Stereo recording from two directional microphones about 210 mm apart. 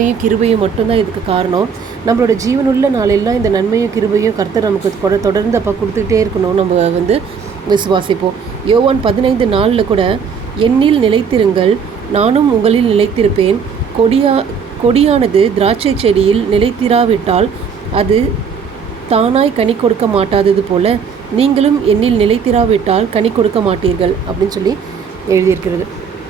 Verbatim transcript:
கிருபையும் மட்டும்தான் இதுக்கு காரணம். நம்மளோட ஜீவனுள்ள நாளெல்லாம் இந்த நன்மையும் கிருபையும் கர்த்தர் நமக்கு தொடர்ந்து அப்போ கொடுத்துக்கிட்டே இருக்கணும், நம்ம வந்து விசுவாசிப்போம். யோவான் பதினைந்து நாளில் கூட என்னில் நிலைத்திருங்கள், நானும் உங்களில் நிலைத்திருப்பேன். கொடியா கொடியானது திராட்சை செடியில் நிலைத்திராவிட்டால் அது தானாய் கனி கொடுக்க மாட்டாதது போல நீங்களும் என்னில் நிலைத்திராவிட்டால் கனி கொடுக்க மாட்டீர்கள் அப்படின்னு சொல்லி எழுதியிருக்கிறது.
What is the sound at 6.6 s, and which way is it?
Speech, 30° right (ahead or behind).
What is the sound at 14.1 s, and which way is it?
Speech, 25° right (ahead or behind).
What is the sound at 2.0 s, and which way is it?
Speech, 15° right (ahead or behind).